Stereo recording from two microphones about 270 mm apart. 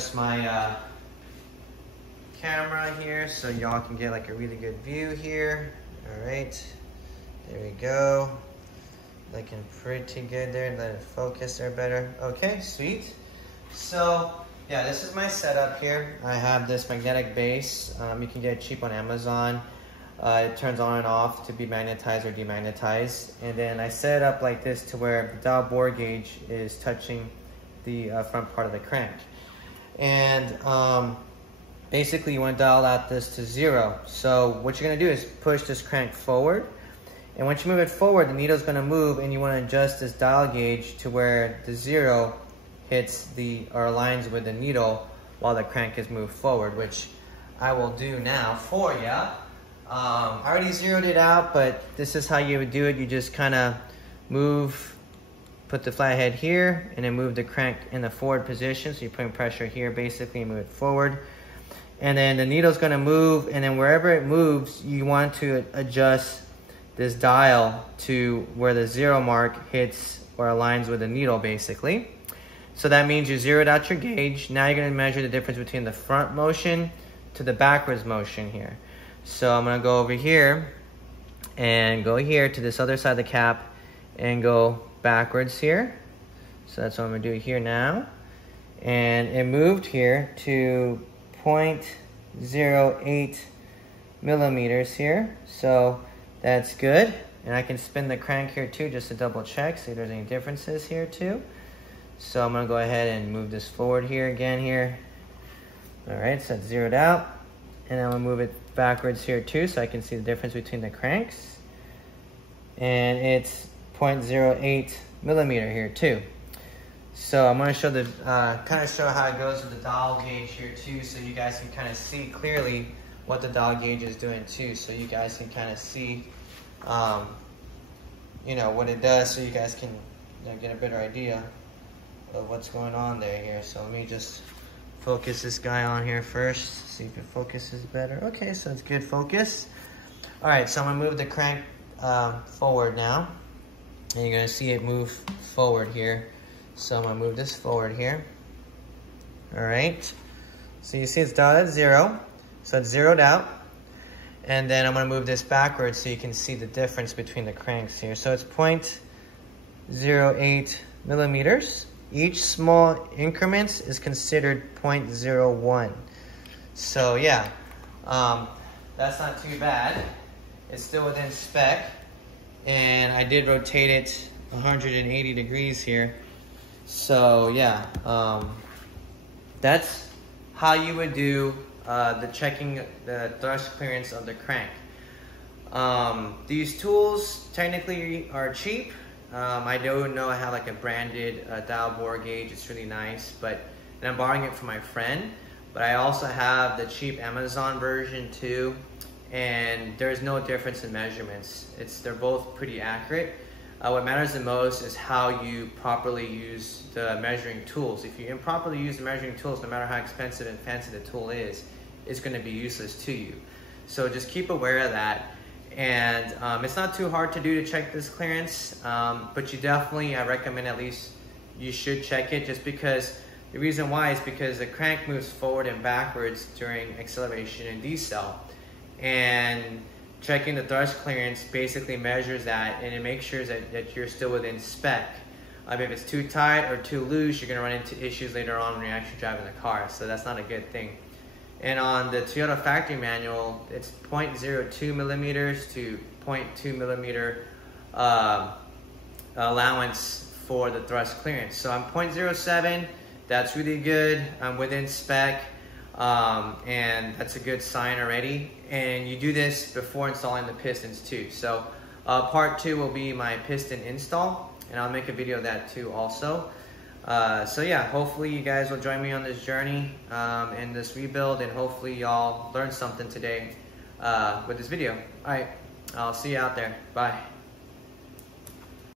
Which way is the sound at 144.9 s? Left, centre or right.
Centre.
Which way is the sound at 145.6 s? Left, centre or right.
Left.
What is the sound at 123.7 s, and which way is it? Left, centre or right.
Speech, centre.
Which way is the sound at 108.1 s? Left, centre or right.
Centre.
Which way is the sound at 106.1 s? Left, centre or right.
Centre.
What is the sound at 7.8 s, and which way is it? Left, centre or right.
Speech, centre.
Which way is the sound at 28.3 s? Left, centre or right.
Centre.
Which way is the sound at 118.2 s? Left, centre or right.
Centre.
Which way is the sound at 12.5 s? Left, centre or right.
Centre.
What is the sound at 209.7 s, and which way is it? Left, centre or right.
A man's voice, centre.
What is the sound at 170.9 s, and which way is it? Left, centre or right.
A man's voice, centre.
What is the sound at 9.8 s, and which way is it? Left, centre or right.
Speech, centre.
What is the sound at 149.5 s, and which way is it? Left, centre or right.
Speech, centre.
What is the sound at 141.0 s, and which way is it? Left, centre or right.
Speech, centre.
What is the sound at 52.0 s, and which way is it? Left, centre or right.
Speech, centre.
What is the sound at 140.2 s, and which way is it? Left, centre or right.
Speech, centre.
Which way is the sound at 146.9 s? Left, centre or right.
Centre.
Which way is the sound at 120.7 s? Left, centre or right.
Centre.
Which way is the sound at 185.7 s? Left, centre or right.
Centre.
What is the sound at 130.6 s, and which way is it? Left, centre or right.
Speech, centre.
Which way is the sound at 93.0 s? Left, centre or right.
Centre.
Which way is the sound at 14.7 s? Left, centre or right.
Centre.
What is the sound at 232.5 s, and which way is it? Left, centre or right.
Speech, centre.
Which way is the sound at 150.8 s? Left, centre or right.
Centre.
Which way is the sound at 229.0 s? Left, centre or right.
Centre.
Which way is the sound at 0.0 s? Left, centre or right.
Right.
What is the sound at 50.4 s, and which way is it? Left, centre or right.
Speech, centre.